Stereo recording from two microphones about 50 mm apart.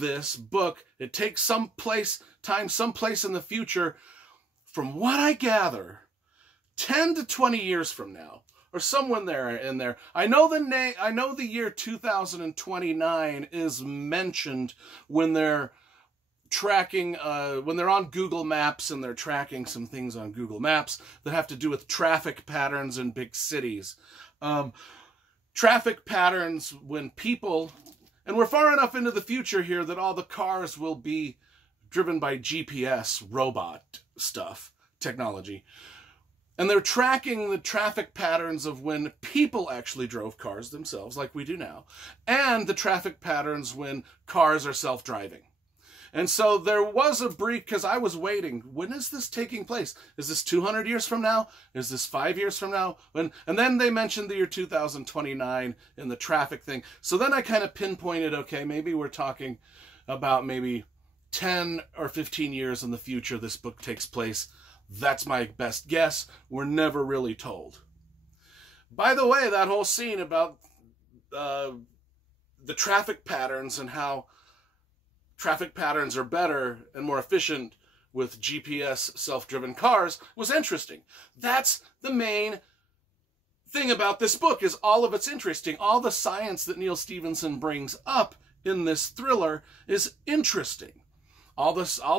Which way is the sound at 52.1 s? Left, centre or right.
Right.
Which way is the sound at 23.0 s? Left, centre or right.
Centre.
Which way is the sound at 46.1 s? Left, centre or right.
Centre.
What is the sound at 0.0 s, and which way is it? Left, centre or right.
Speech, centre.